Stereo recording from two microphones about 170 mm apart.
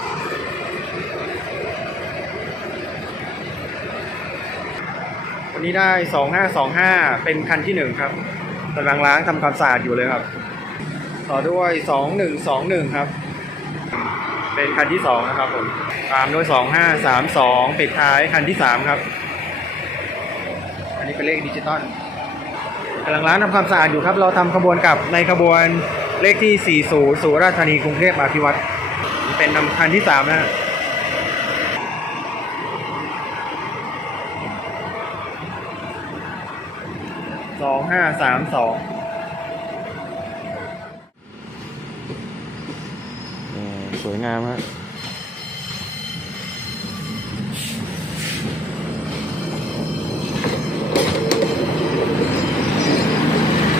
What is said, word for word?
วันนี้ได้สองห้าสองห้าเป็นคันที่หนึ่งครับกำลังล้างทำความสะอาดอยู่เลยครับต่อด้วยสองหนึ่งสองหนึ่งครับเป็นคันที่สองนะครับผมตามด้วยสองห้าสามสองปิดท้ายคันที่สามครับอันนี้เป็นเลขดิจิตอลกำลังล้างทำความสะอาดอยู่ครับเราทำขบวนกับในขบวนเลขที่สี่สิบสุราษฎร์ธานีกรุงเทพอภิวัตรเป็นคันที่สามนะสองห้าสามสองสวยงามฮะ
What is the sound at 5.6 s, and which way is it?
Speech, centre (ahead or behind).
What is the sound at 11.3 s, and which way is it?
Speech, centre (ahead or behind).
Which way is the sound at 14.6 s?
Centre (ahead or behind).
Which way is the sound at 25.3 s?
15° left (ahead or behind).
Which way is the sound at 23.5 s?
20° right (ahead or behind).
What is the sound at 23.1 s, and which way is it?
Speech, 10° right (ahead or behind).